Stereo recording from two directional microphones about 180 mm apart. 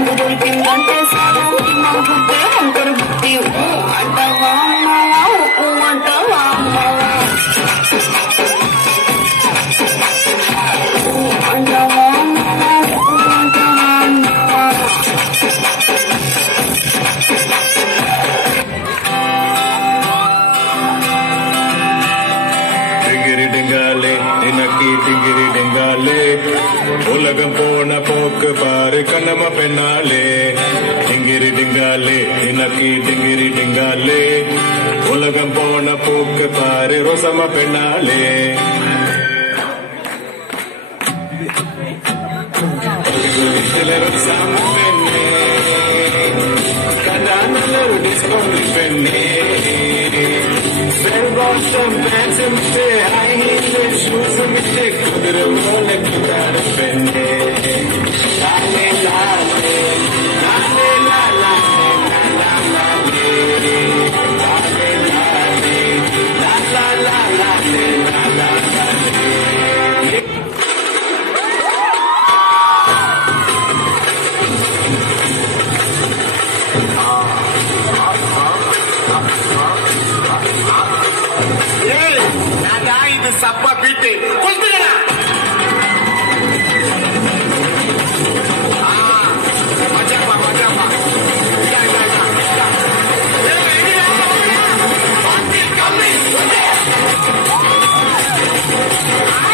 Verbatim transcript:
உலகம் போன போக்கு பாரு கண்ணம பெண்ணாலே டிங்கிரி டிங்காலே இனக்கி டிங்கிரி டிங்காலே உலகம் போன போக்கு பாரு ரோசம பெண்ணாலே பெண்ணே Some handsome fit, high heels, shoes and me thick. Look at the world like you got a penny. La la la la, la la la la, la la la la, la la la la, la la la la. Sapa pite, kulpira. Ah, macam apa, macam apa? Ya, ya, ya, ya. Eh, ini apa? Panti kami.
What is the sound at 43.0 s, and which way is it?
Music, 35° left (ahead or behind).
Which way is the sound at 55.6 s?
35° left (ahead or behind).